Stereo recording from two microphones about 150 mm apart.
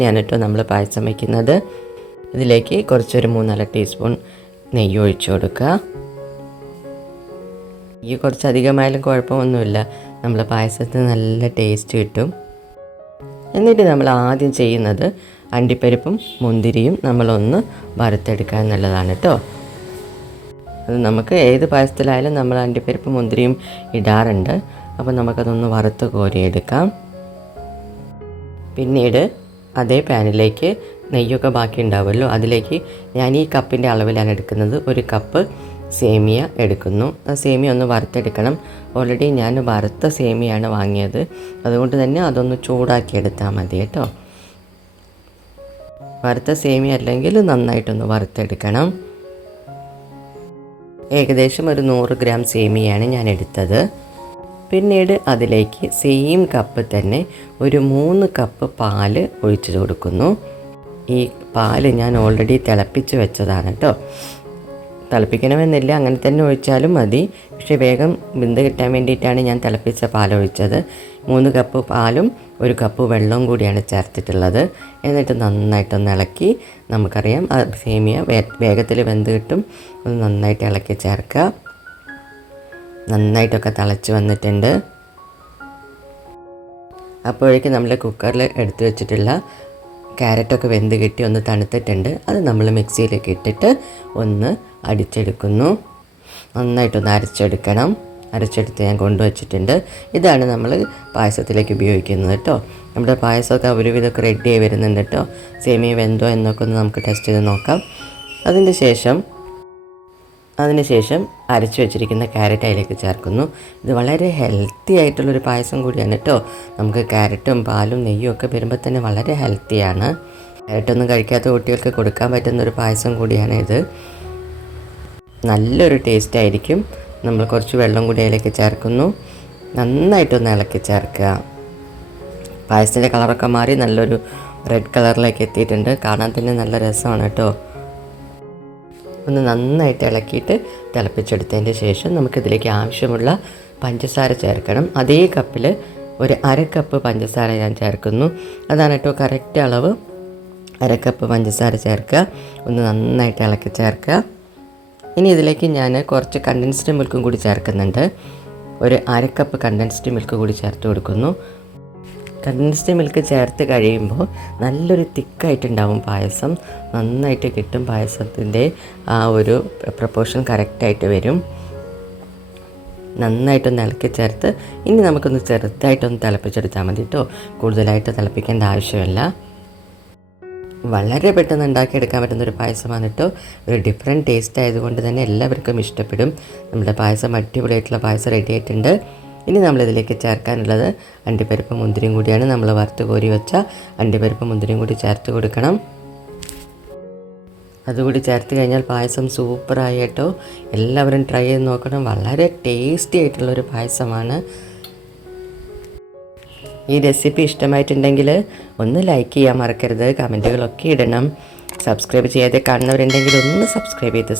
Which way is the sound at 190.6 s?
15° right (ahead or behind).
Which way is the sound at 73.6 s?
15° right (ahead or behind).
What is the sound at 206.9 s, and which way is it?
Speech, 15° right (ahead or behind).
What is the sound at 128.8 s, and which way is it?
Speech, 10° right (ahead or behind).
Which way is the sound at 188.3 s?
30° left (ahead or behind).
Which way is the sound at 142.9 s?
10° right (ahead or behind).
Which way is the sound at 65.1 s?
10° right (ahead or behind).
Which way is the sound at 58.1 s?
10° right (ahead or behind).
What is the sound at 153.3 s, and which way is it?
Speech, 20° right (ahead or behind).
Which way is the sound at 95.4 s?
10° right (ahead or behind).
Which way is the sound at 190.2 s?
20° right (ahead or behind).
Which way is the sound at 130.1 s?
20° right (ahead or behind).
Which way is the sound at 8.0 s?
10° right (ahead or behind).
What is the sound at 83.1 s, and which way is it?
Speech, 5° right (ahead or behind).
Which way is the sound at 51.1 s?
20° right (ahead or behind).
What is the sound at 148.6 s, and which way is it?
Speech, 15° right (ahead or behind).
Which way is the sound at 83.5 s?
15° right (ahead or behind).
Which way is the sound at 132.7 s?
20° right (ahead or behind).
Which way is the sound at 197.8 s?
10° right (ahead or behind).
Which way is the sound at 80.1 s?
Centre (ahead or behind).